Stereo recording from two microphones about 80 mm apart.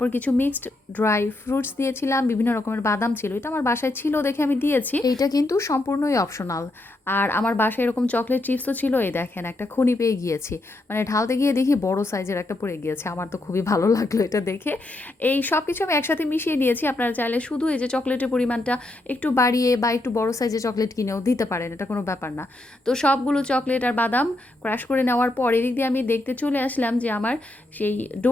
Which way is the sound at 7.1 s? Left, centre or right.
Left.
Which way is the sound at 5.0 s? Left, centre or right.
Left.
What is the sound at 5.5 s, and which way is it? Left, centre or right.
A woman's voice, left.